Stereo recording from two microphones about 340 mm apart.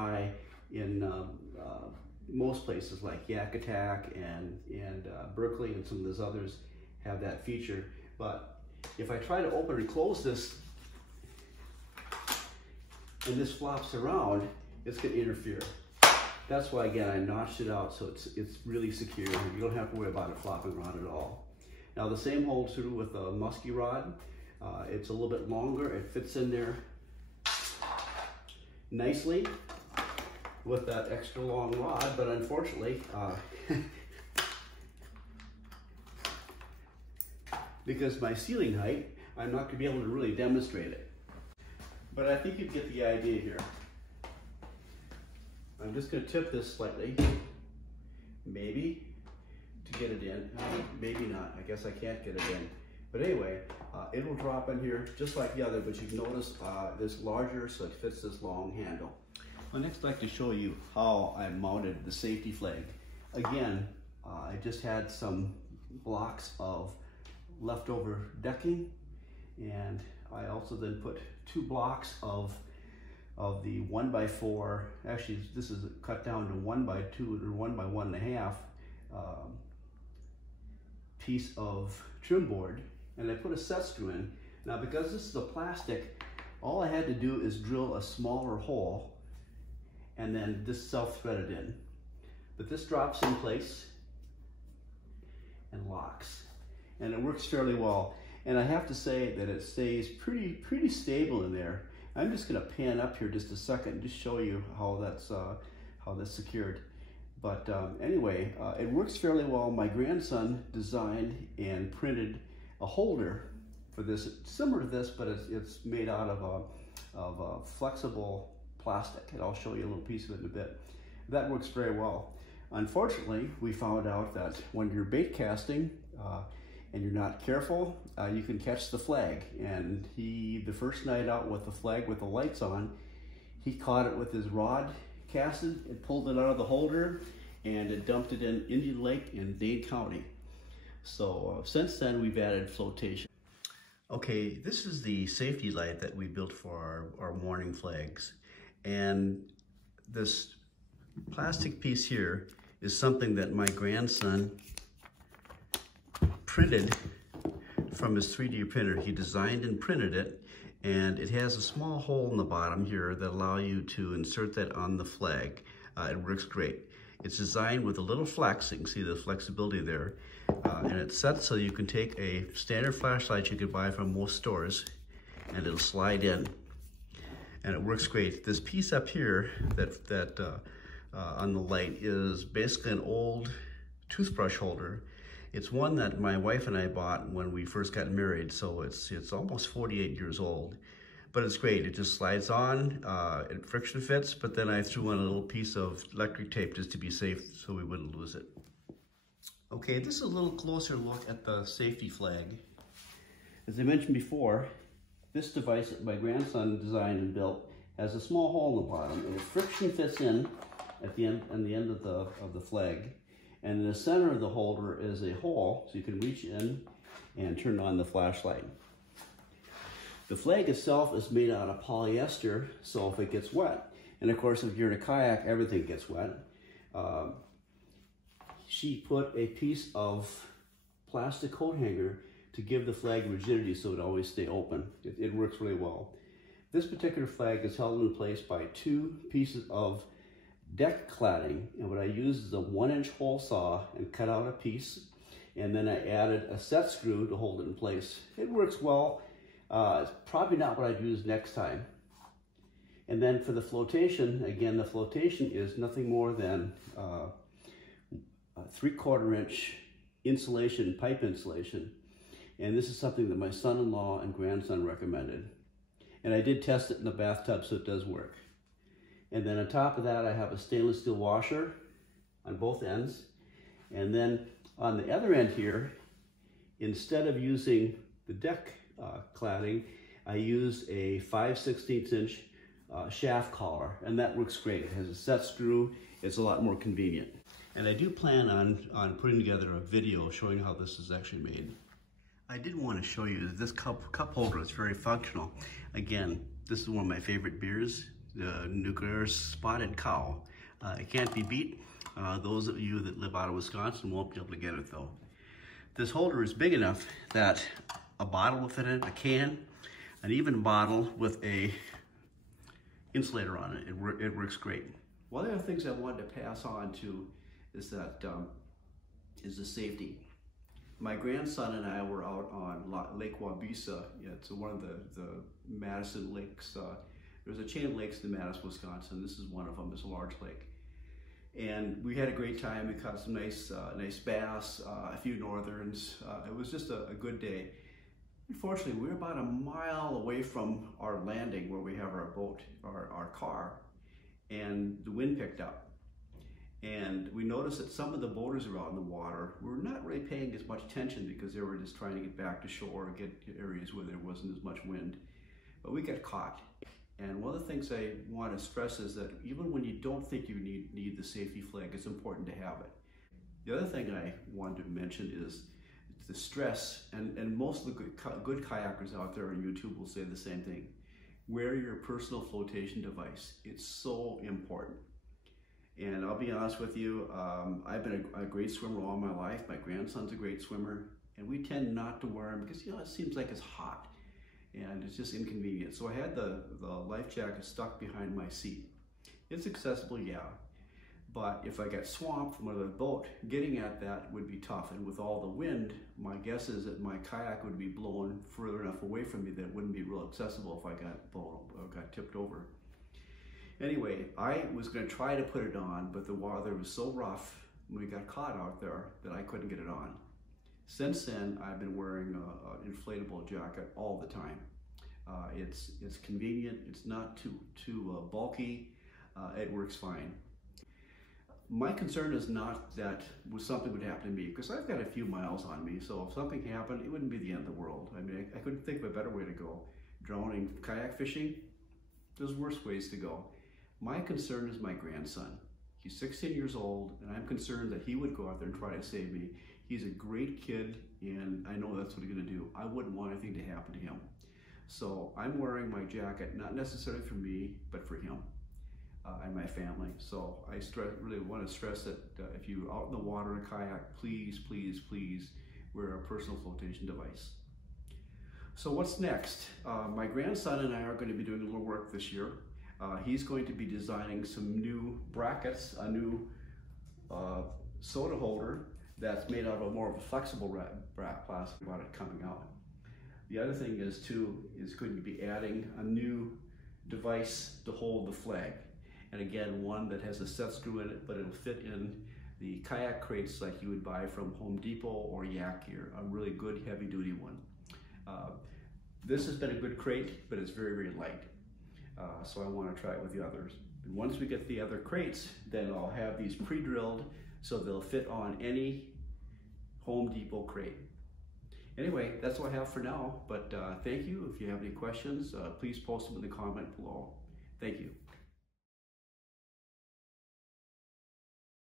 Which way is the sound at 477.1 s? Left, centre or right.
Centre.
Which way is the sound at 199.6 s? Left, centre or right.
Centre.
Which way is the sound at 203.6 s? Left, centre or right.
Left.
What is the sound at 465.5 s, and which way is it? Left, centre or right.
Speech, centre.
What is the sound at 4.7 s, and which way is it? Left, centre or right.
Speech, centre.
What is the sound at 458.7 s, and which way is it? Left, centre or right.
Speech, centre.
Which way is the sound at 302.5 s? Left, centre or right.
Centre.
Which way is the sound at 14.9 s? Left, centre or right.
Centre.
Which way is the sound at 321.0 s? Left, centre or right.
Centre.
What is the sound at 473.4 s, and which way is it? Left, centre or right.
Speech, centre.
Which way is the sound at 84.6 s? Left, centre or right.
Centre.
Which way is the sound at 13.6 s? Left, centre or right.
Centre.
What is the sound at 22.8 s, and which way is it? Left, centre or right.
Speech, centre.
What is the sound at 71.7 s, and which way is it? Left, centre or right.
Speech, centre.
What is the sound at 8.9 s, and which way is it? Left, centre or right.
Speech, centre.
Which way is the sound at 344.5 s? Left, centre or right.
Centre.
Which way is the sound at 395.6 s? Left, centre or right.
Centre.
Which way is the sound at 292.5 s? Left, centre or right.
Centre.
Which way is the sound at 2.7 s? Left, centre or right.
Centre.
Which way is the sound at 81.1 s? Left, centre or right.
Centre.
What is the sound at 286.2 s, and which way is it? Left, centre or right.
A man's voice, left.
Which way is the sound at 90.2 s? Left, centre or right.
Centre.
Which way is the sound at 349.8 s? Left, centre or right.
Centre.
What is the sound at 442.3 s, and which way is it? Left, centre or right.
Speech, centre.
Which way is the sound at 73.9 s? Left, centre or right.
Centre.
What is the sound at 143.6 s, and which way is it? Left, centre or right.
Speech, centre.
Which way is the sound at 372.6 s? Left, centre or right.
Centre.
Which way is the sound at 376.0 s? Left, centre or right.
Centre.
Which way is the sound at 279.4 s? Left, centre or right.
Centre.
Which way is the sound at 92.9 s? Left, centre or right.
Centre.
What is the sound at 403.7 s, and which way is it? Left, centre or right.
Speech, centre.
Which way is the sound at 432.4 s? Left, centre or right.
Centre.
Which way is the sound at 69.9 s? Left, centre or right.
Centre.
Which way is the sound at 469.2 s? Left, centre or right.
Centre.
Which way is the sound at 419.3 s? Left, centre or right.
Centre.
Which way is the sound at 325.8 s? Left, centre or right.
Centre.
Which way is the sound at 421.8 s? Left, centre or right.
Centre.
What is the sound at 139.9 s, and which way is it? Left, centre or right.
A man's voice, centre.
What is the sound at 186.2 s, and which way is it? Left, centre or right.
Speech, centre.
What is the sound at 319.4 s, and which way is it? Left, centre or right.
Speech, centre.